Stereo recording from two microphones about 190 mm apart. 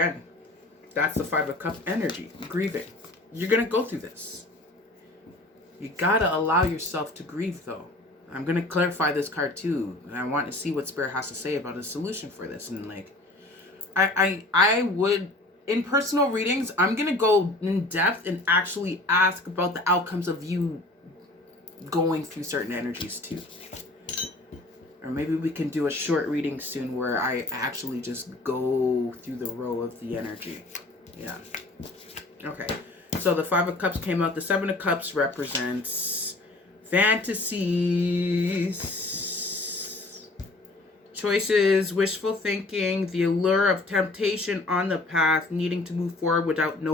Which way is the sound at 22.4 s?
15° right (ahead or behind).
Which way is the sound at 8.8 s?
15° right (ahead or behind).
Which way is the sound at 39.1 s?
10° right (ahead or behind).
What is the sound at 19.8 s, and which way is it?
Speech, 15° right (ahead or behind).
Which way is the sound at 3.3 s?
10° right (ahead or behind).